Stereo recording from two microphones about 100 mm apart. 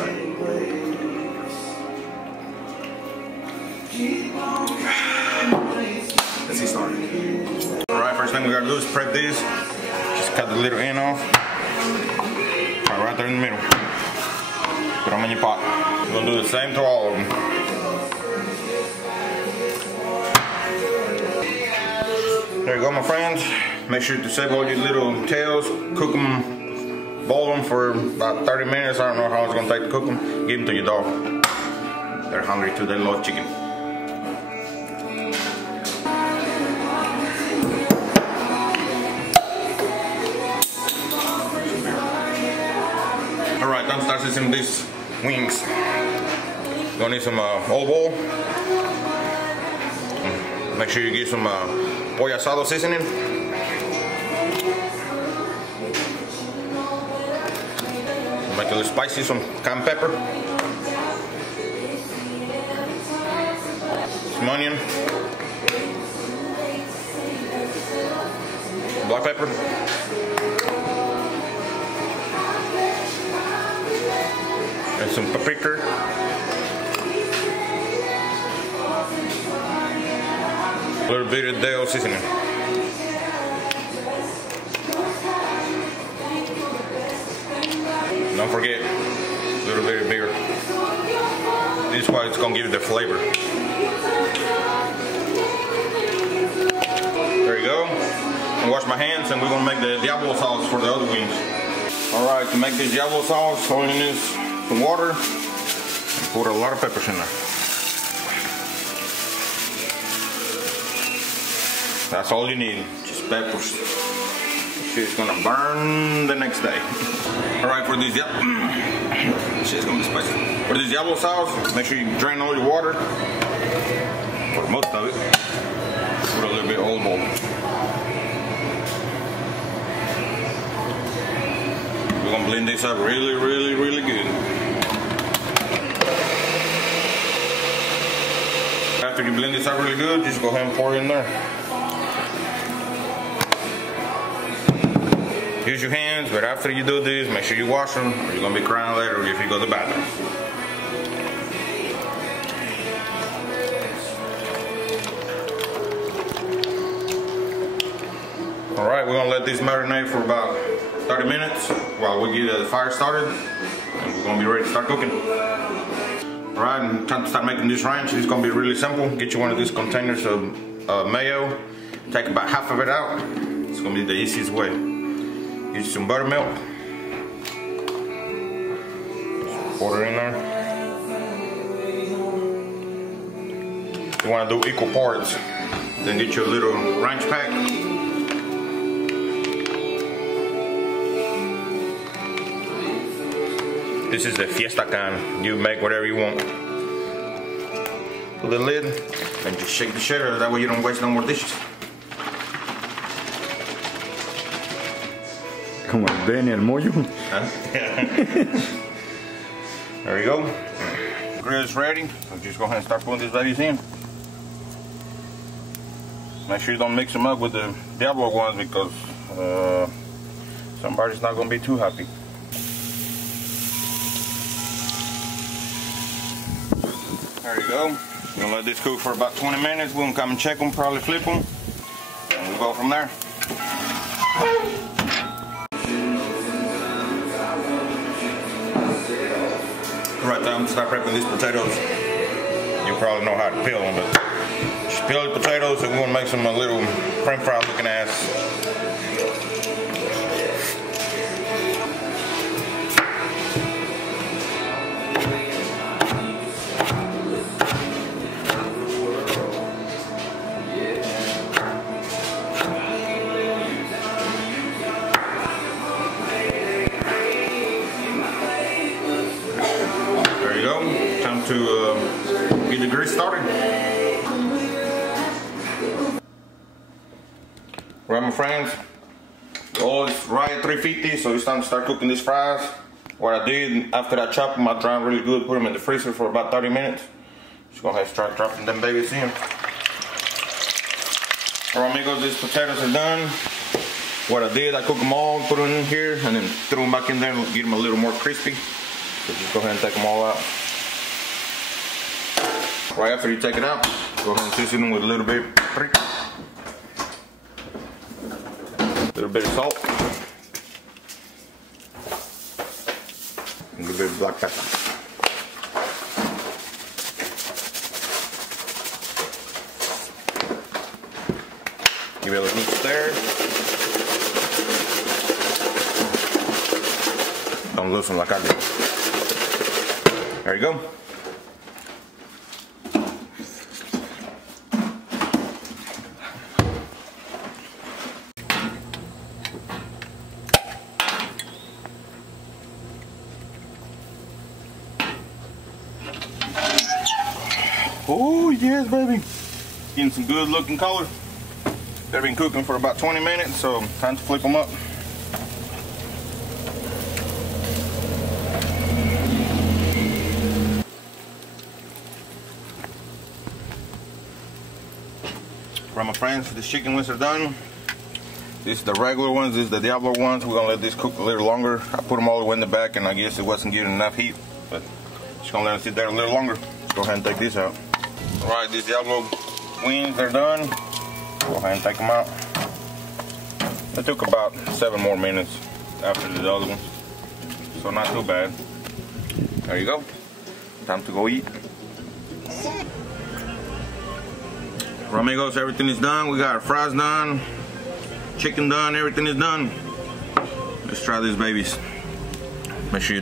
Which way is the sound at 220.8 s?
20° left (ahead or behind).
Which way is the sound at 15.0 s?
Centre (ahead or behind).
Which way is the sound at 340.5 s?
5° right (ahead or behind).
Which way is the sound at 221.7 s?
10° left (ahead or behind).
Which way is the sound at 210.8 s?
5° left (ahead or behind).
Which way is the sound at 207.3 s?
5° right (ahead or behind).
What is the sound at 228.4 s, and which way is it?
Speech, 30° right (ahead or behind).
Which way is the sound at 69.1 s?
Centre (ahead or behind).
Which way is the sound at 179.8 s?
10° right (ahead or behind).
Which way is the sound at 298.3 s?
20° right (ahead or behind).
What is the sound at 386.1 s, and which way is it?
Speech, 5° right (ahead or behind).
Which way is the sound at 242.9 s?
Centre (ahead or behind).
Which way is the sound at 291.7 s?
5° right (ahead or behind).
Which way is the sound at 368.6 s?
25° left (ahead or behind).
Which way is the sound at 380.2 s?
15° left (ahead or behind).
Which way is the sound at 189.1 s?
5° left (ahead or behind).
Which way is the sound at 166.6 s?
Centre (ahead or behind).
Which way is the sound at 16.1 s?
25° left (ahead or behind).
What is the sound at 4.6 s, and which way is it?
Music, centre (ahead or behind).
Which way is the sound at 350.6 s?
15° left (ahead or behind).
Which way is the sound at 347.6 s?
25° left (ahead or behind).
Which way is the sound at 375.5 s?
5° left (ahead or behind).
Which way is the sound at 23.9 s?
Centre (ahead or behind).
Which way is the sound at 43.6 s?
5° left (ahead or behind).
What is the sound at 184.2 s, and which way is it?
A man's voice, 5° left (ahead or behind).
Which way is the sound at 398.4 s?
5° left (ahead or behind).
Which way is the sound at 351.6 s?
20° left (ahead or behind).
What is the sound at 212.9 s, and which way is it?
Speech, 10° left (ahead or behind).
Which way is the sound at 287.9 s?
15° left (ahead or behind).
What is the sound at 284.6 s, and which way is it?
A man's voice, centre (ahead or behind).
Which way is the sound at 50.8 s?
5° right (ahead or behind).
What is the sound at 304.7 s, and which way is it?
Speech, 15° left (ahead or behind).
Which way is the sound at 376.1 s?
20° left (ahead or behind).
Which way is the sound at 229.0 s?
10° right (ahead or behind).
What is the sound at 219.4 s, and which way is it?
Speech, centre (ahead or behind).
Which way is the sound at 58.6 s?
Centre (ahead or behind).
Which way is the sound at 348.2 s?
25° left (ahead or behind).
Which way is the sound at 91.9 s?
15° left (ahead or behind).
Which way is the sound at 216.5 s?
25° left (ahead or behind).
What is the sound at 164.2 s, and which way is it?
Speech, 5° left (ahead or behind).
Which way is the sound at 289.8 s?
Centre (ahead or behind).